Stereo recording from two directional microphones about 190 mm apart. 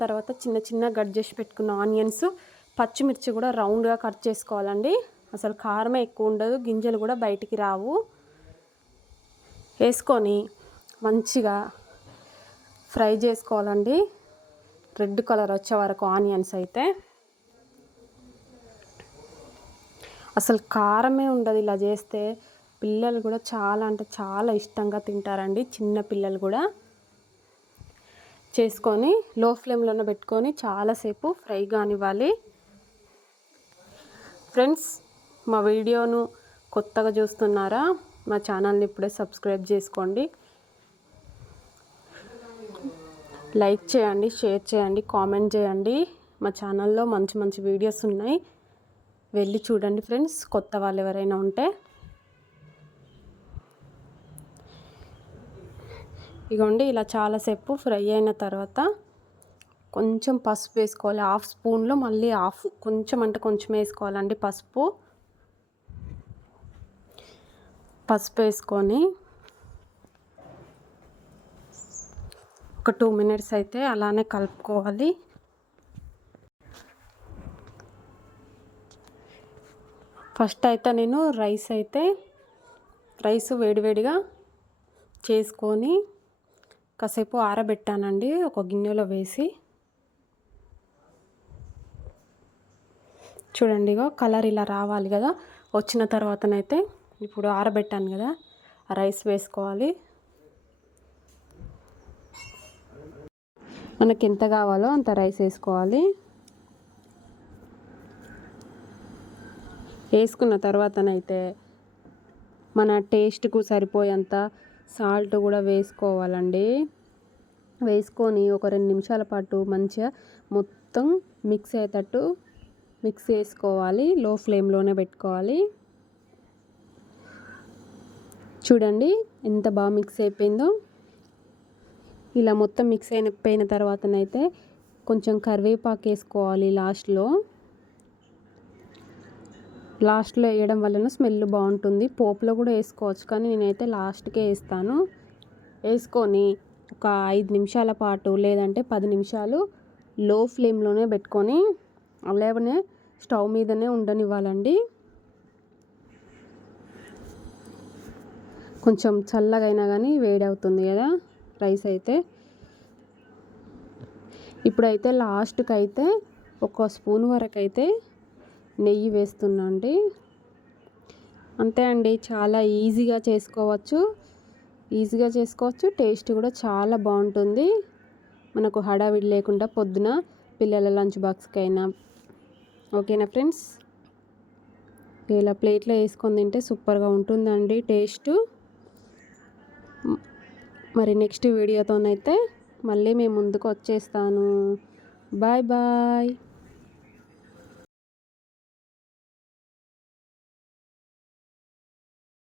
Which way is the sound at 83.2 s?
10° right (ahead or behind).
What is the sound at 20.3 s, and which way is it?
A woman's voice, 15° right (ahead or behind).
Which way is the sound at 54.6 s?
10° right (ahead or behind).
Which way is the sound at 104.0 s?
30° left (ahead or behind).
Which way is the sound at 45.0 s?
10° right (ahead or behind).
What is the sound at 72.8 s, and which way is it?
A woman's voice, 10° right (ahead or behind).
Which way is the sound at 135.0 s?
20° left (ahead or behind).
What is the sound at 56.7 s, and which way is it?
A woman's voice, centre (ahead or behind).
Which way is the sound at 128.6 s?
20° left (ahead or behind).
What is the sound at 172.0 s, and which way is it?
A woman's voice, 30° left (ahead or behind).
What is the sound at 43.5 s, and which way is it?
A woman's voice, 5° right (ahead or behind).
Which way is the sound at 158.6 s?
15° left (ahead or behind).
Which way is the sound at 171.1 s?
25° left (ahead or behind).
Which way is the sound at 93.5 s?
10° left (ahead or behind).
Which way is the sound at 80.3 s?
5° right (ahead or behind).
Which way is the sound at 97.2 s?
5° left (ahead or behind).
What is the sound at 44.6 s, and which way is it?
A woman's voice, 10° left (ahead or behind).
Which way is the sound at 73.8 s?
Centre (ahead or behind).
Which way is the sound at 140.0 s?
20° left (ahead or behind).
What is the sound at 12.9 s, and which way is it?
A woman's voice, 15° right (ahead or behind).